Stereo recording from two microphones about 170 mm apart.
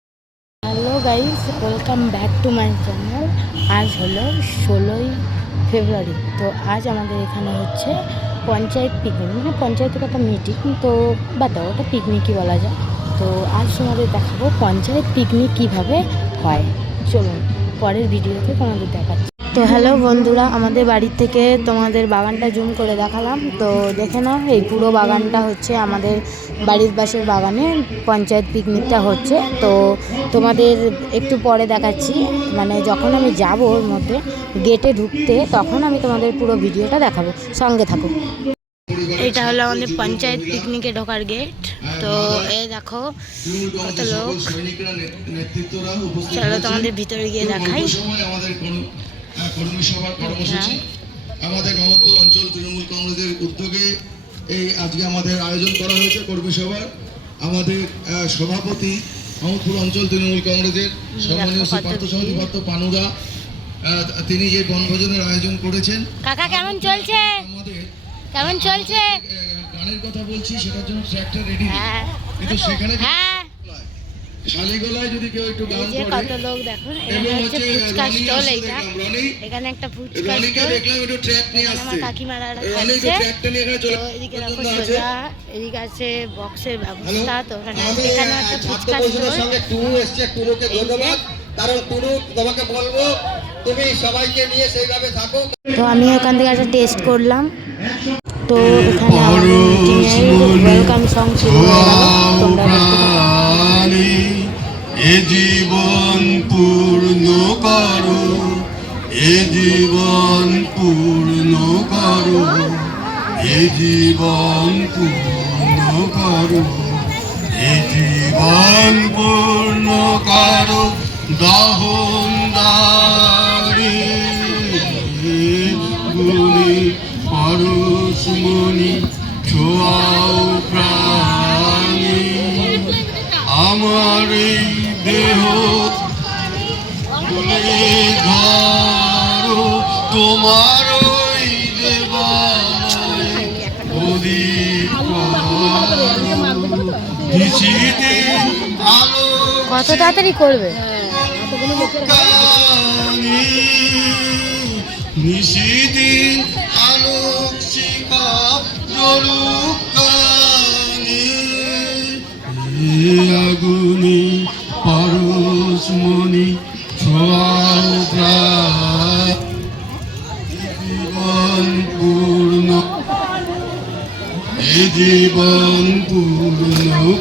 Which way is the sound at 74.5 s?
75° left (ahead or behind).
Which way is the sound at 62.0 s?
65° left (ahead or behind).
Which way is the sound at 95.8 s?
35° right (ahead or behind).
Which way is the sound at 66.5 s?
5° left (ahead or behind).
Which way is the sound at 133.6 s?
10° left (ahead or behind).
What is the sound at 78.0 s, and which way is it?
A woman's voice, 5° left (ahead or behind).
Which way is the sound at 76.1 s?
10° left (ahead or behind).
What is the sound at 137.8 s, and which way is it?
Music, centre (ahead or behind).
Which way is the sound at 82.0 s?
10° left (ahead or behind).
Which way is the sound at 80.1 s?
80° left.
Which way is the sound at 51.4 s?
90° left.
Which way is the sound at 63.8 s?
80° left.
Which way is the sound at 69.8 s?
60° left (ahead or behind).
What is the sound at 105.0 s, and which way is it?
Music, 5° left (ahead or behind).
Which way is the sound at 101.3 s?
5° left (ahead or behind).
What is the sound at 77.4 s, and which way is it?
A man's voice, 85° left.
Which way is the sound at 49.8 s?
55° left (ahead or behind).